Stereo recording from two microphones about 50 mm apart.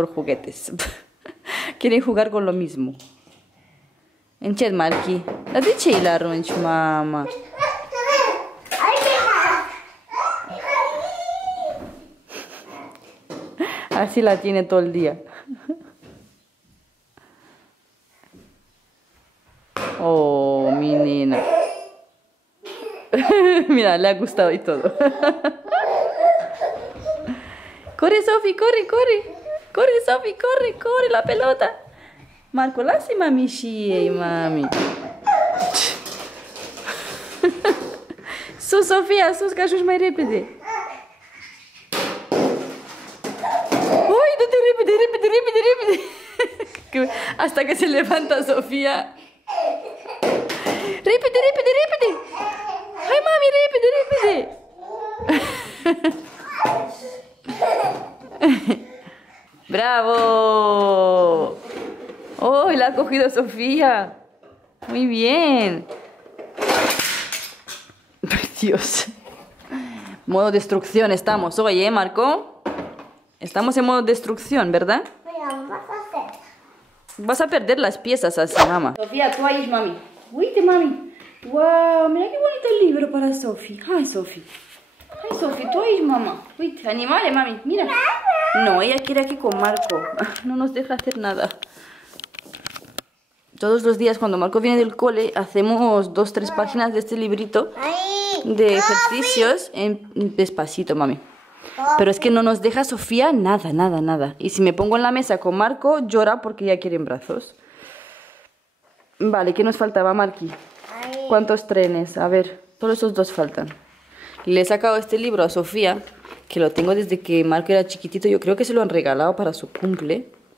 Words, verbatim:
juguetes. Quieren jugar con lo mismo. Enchet Marky. La dice la ronch mama. Así la tiene todo el día. Oh, mi nena. Mira, le ha gustado y todo. Corre, Sofi, corre, corre. Corre, Sofi, corre, corre la pelota. Marco, lasci mami scie, mami. Sus, Sofia, sus, că ajungi mai repede. Ui, du-te repede, repede, repede, repede. Hasta que se levanta Sofia. Repede, repede, repede. Hai, mami, repede, repede. ¡Bravo! ¡Oh, la ha cogido Sofía! Muy bien. Dios. Modo destrucción estamos hoy, ¿eh, Marco? Estamos en modo destrucción, ¿verdad? Vas a hacer. Vas a perder las piezas así, mamá. Sofía, tú ahí, mami. Uite, mami. ¡Wow! Mira qué bonito el libro para Sofi. Ay, Sofi. Ay, Sofi, tú ahí, mamá. Uite, animales, mami. Mira. No, ella quiere aquí con Marco. No nos deja hacer nada. Todos los días cuando Marco viene del cole hacemos dos, tres páginas de este librito de ejercicios en, despacito, mami. Pero es que no nos deja Sofía nada, nada, nada. Y si me pongo en la mesa con Marco, llora porque ya quiere en brazos. Vale, ¿qué nos faltaba, Marqui? ¿Cuántos trenes? A ver, todos esos dos faltan. Le he sacado este libro a Sofía, que lo tengo desde que Marco era chiquitito. Yo creo que se lo han regalado para su cumple.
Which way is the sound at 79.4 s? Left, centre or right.
Right.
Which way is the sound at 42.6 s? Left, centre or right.
Centre.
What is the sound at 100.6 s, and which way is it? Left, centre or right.
A woman's voice, centre.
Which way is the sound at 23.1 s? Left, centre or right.
Right.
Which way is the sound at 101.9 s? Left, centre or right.
Centre.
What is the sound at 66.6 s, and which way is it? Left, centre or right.
Sewing machine, centre.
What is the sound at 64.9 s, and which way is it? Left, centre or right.
Speech, centre.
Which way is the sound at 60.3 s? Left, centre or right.
Centre.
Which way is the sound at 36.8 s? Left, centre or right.
Centre.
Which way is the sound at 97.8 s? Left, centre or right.
Centre.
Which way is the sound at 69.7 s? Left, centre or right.
Centre.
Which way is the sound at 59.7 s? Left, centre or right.
Centre.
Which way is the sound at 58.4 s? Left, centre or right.
Centre.